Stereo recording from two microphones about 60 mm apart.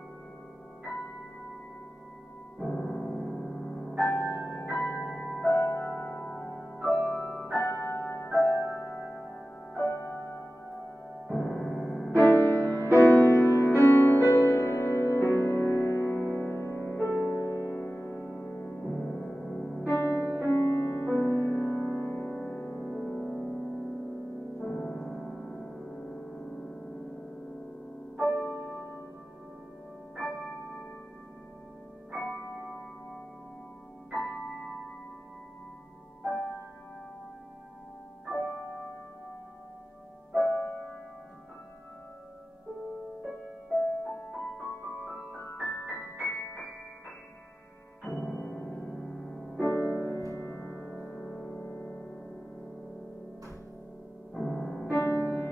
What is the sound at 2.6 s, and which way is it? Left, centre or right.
Music, centre.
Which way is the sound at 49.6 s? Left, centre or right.
Left.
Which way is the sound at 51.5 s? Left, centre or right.
Left.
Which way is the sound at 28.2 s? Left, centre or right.
Left.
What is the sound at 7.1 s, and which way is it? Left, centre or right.
Music, left.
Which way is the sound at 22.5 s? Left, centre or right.
Left.